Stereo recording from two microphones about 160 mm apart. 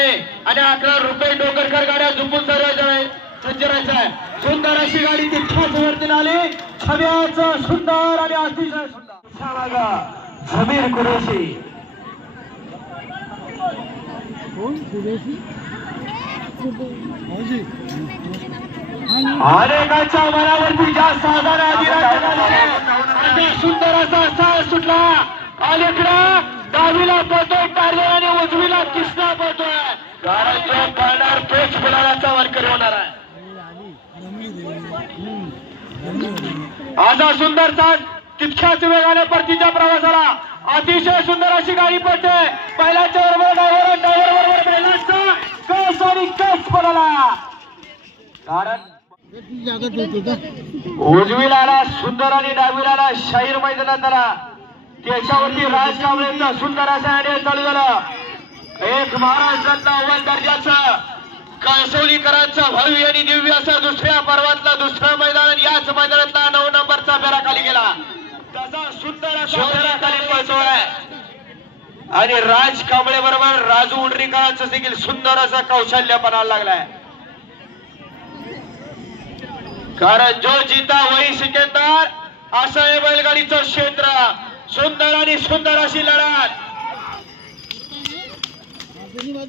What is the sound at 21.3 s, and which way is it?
A man's voice, 25° right (ahead or behind).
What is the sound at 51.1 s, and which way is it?
A man's voice, centre (ahead or behind).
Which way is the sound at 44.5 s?
80° right.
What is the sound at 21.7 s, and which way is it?
Speech, centre (ahead or behind).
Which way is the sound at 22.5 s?
90° right.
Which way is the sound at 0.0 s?
65° right (ahead or behind).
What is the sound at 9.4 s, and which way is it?
Speech, 5° right (ahead or behind).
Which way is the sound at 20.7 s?
10° right (ahead or behind).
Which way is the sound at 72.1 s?
60° right (ahead or behind).